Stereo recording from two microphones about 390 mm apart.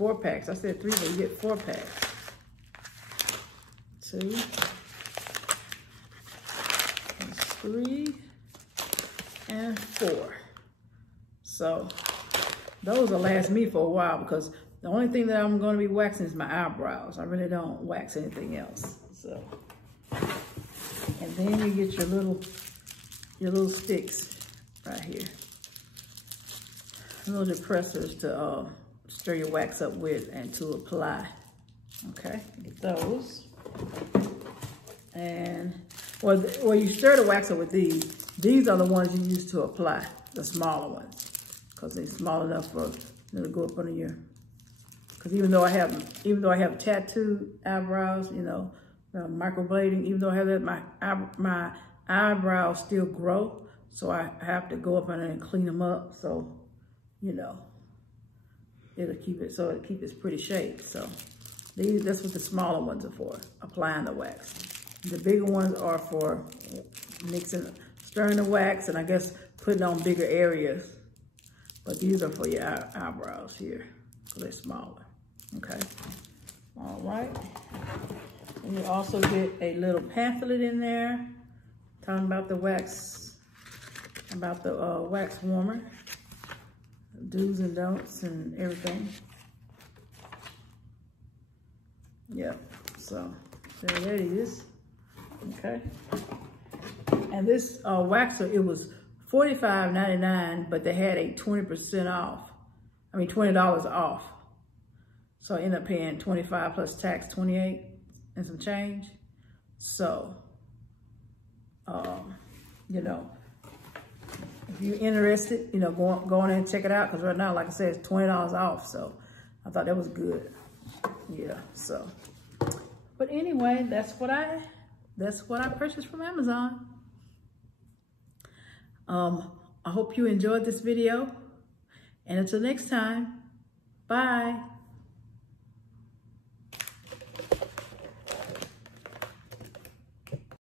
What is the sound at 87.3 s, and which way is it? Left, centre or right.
Speech, centre.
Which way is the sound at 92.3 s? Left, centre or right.
Centre.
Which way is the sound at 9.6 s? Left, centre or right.
Centre.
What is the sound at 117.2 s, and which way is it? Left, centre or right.
Speech, centre.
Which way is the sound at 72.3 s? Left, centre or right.
Centre.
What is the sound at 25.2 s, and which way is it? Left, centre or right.
Crumpling, centre.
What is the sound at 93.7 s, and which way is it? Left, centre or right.
Speech, centre.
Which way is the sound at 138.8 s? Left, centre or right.
Centre.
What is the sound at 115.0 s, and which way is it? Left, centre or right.
Speech, centre.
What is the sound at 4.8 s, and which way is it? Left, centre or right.
Crumpling, centre.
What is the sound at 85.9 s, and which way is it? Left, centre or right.
Shuffling cards, centre.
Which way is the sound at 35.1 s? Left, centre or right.
Centre.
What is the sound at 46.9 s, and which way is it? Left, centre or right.
A man's voice, centre.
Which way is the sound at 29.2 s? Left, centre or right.
Centre.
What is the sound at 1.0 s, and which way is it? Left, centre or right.
Crumpling, centre.